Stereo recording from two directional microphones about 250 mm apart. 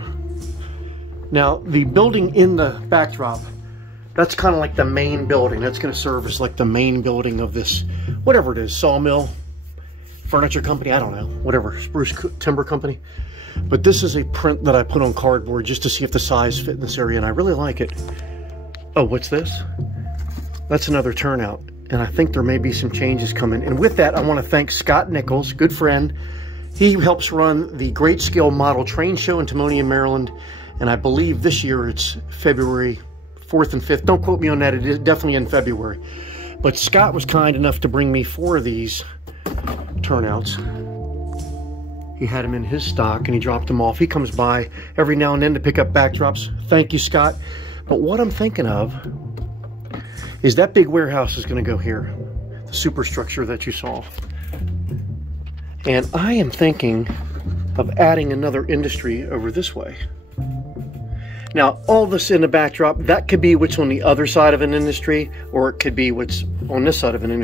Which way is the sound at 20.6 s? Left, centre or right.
Centre.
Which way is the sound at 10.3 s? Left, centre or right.
Right.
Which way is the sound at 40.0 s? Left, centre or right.
Right.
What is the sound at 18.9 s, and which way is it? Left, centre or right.
Speech, centre.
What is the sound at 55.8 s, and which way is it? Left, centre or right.
Speech, centre.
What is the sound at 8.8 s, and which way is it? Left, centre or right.
Speech, right.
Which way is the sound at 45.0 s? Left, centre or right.
Centre.